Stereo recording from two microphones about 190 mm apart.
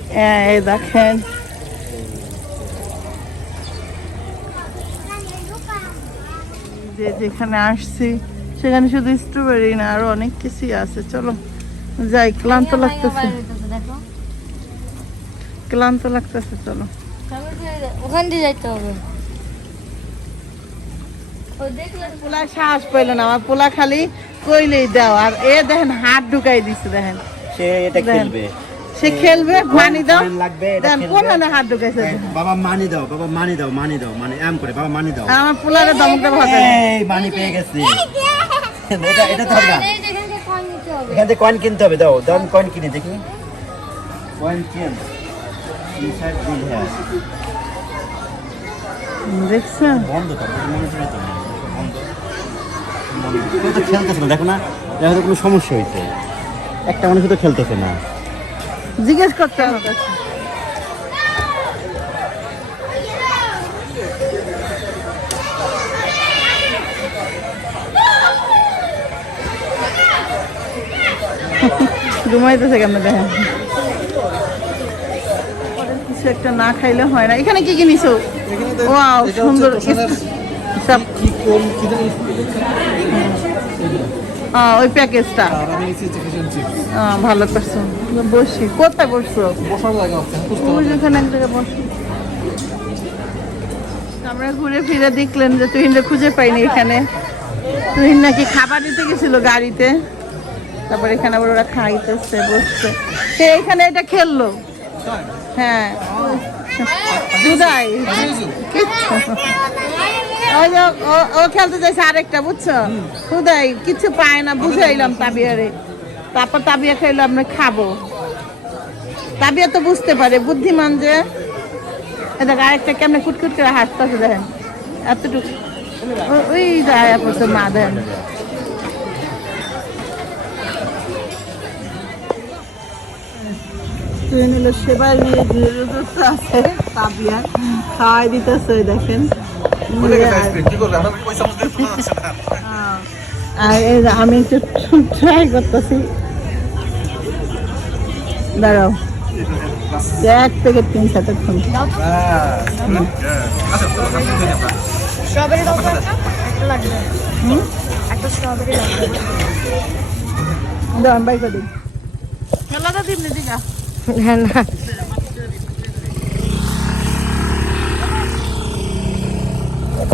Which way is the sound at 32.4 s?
Centre (ahead or behind).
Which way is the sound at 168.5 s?
35° right (ahead or behind).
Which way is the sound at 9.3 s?
10° left (ahead or behind).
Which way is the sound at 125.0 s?
5° left (ahead or behind).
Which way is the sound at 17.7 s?
Centre (ahead or behind).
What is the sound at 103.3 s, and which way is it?
A woman's voice, 5° right (ahead or behind).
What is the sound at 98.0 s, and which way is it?
Speech, 5° right (ahead or behind).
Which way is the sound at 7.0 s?
10° left (ahead or behind).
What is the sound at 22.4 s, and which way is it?
A woman's voice, centre (ahead or behind).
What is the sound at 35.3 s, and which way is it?
A woman's voice, 15° left (ahead or behind).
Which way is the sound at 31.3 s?
15° left (ahead or behind).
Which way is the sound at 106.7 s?
Centre (ahead or behind).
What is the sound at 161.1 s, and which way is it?
Speech, 15° left (ahead or behind).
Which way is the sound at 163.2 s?
15° right (ahead or behind).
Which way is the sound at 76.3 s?
10° left (ahead or behind).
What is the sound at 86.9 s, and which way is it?
Speech, centre (ahead or behind).